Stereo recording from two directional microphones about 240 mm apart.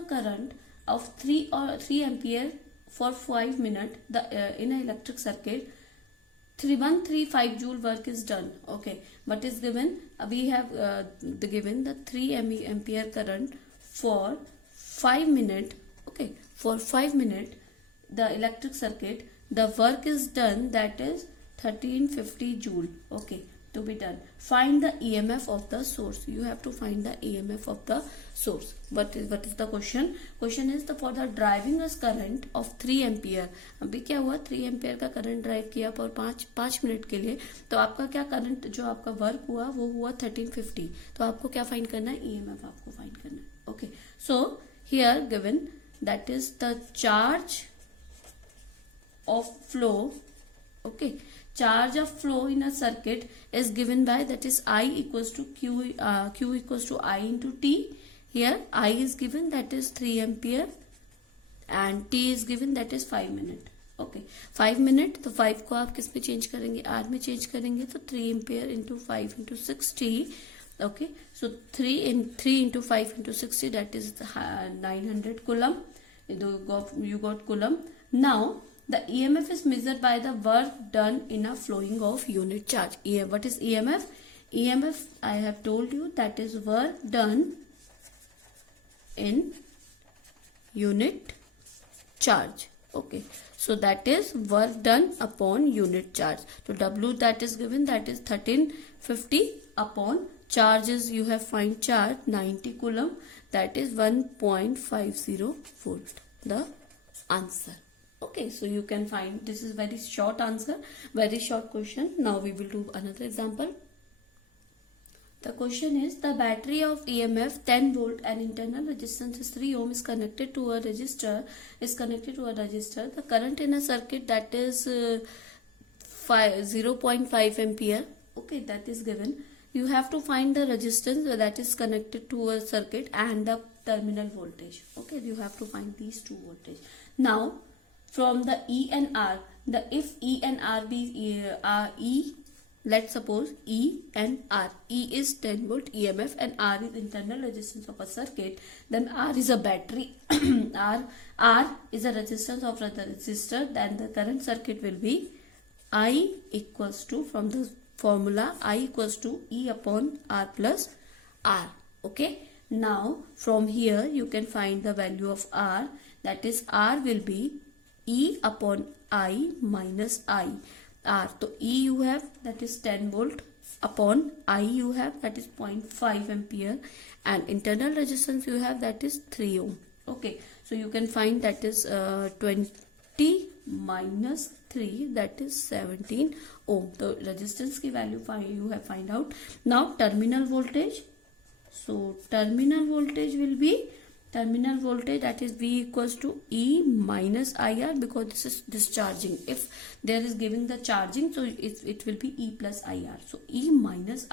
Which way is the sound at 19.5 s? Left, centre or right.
Left.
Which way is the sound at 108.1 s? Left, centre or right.
Left.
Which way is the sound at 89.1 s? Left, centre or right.
Left.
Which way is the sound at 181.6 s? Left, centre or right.
Left.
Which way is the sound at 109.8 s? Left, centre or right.
Left.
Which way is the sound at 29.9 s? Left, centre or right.
Left.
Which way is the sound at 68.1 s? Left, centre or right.
Left.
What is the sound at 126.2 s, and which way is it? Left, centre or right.
A woman's voice, left.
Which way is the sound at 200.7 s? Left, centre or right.
Left.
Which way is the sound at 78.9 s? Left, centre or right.
Left.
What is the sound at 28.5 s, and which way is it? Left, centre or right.
A woman's voice, left.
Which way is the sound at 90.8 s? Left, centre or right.
Left.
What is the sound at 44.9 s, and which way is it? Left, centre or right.
A woman's voice, left.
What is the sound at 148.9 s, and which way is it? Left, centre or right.
A woman's voice, left.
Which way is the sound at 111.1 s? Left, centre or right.
Left.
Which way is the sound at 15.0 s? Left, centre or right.
Left.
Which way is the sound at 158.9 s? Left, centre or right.
Left.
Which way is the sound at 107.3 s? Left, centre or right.
Left.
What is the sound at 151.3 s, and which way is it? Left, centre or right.
A woman's voice, left.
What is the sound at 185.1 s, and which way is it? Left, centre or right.
A woman's voice, left.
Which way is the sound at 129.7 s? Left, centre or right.
Left.